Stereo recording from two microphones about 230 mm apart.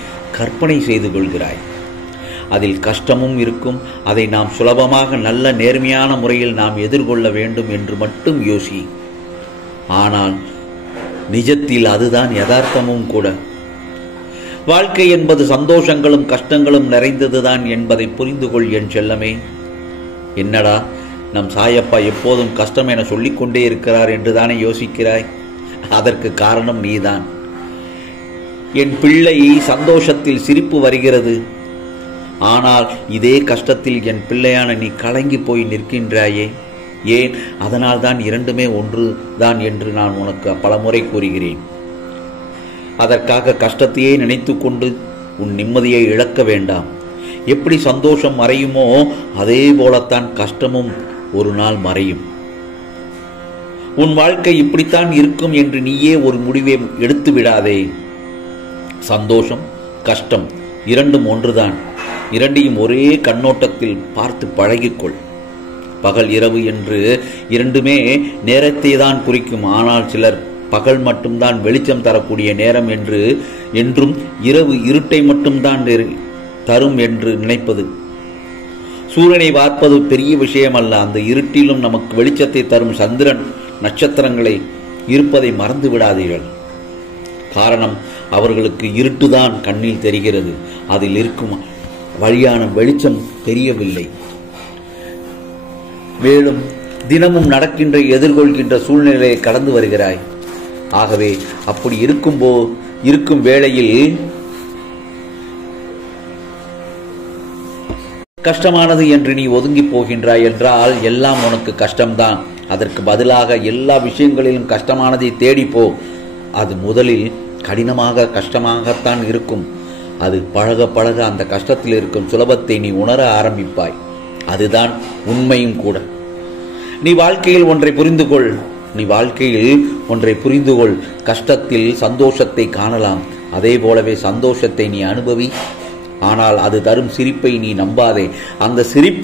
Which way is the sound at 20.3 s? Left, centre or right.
Left.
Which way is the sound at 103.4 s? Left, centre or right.
Left.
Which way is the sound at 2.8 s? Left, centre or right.
Left.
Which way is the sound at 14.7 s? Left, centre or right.
Left.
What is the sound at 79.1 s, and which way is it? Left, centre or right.
A man's voice, left.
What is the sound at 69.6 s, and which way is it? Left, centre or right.
A man's voice, left.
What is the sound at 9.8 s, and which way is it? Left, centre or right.
A man's voice, left.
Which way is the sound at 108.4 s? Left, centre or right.
Left.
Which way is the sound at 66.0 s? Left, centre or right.
Left.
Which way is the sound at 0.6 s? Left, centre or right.
Left.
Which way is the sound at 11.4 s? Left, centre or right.
Left.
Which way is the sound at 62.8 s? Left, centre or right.
Left.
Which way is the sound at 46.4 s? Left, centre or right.
Left.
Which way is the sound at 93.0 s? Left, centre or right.
Left.